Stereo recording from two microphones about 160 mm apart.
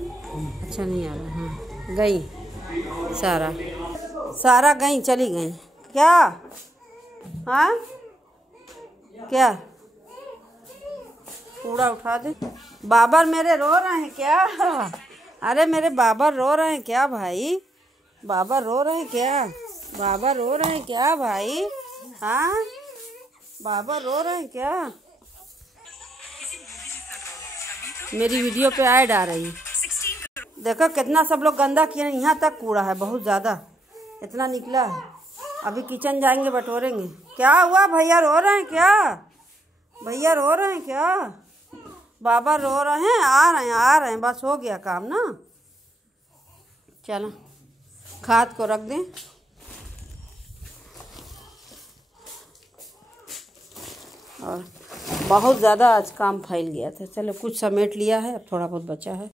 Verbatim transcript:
अच्छा नहीं आ रहा। हाँ गई सारा सारा गई चली गई क्या? हाँ क्या कूड़ा उठा दे। बाबर मेरे रो रहे हैं क्या? अरे मेरे बाबर रो रहे हैं क्या भाई? बाबर रो रहे हैं क्या? बाबर रो रहे हैं क्या भाई? हाँ बाबर रो रहे हैं क्या? मेरी वीडियो पे ऐड आ रही। देखो कितना सब लोग गंदा किए। यहाँ तक कूड़ा है बहुत ज़्यादा, इतना निकला है। अभी किचन जाएंगे बटोरेंगे। क्या हुआ भैया रो रहे हैं क्या? भैया रो रहे हैं क्या? बाबा रो रहे हैं। आ रहे हैं आ रहे हैं बस हो गया काम ना। चलो खाद को रख दें। और बहुत ज़्यादा आज काम फैल गया था। चलो कुछ समेट लिया है, अब थोड़ा बहुत बचा है।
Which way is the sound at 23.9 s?
Centre (ahead or behind).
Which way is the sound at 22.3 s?
15° right (ahead or behind).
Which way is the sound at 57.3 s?
Centre (ahead or behind).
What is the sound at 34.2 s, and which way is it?
Speech, 20° right (ahead or behind).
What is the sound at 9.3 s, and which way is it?
Speech, centre (ahead or behind).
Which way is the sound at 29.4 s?
15° left (ahead or behind).